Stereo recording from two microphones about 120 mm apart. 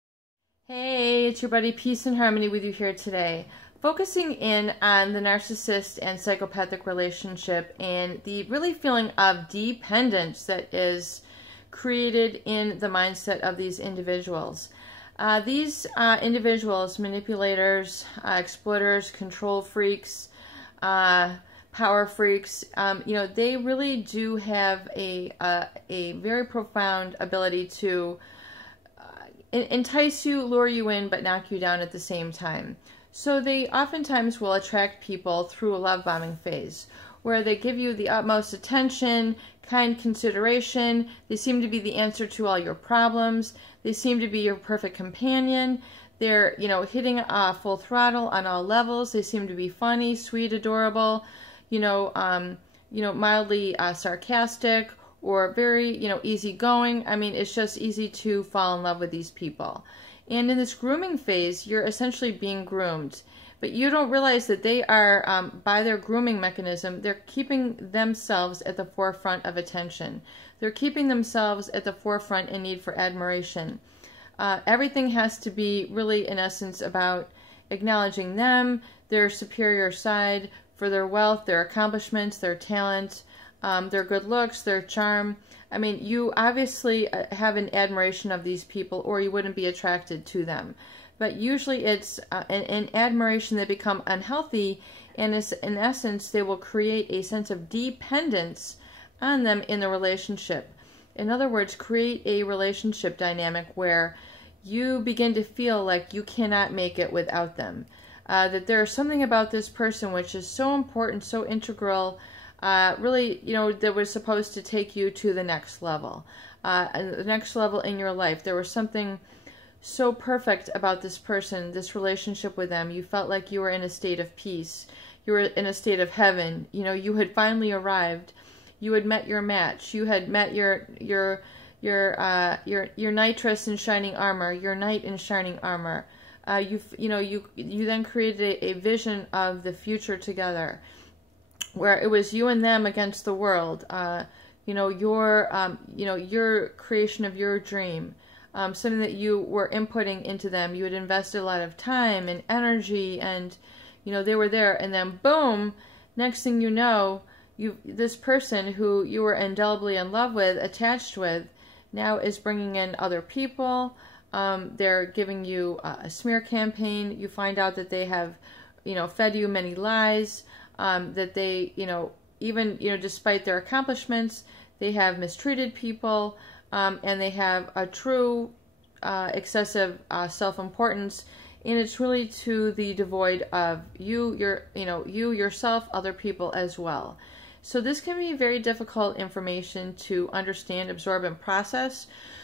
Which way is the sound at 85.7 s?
25° left (ahead or behind).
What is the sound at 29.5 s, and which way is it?
Speech, 25° left (ahead or behind).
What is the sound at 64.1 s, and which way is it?
Speech, 25° left (ahead or behind).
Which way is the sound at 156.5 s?
35° left (ahead or behind).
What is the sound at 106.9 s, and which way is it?
Speech, 25° left (ahead or behind).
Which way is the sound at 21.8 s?
25° left (ahead or behind).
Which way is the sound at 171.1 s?
25° left (ahead or behind).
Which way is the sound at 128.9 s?
25° left (ahead or behind).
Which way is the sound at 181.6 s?
20° left (ahead or behind).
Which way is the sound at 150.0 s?
25° left (ahead or behind).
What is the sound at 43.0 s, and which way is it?
A woman's voice, 25° left (ahead or behind).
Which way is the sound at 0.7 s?
30° left (ahead or behind).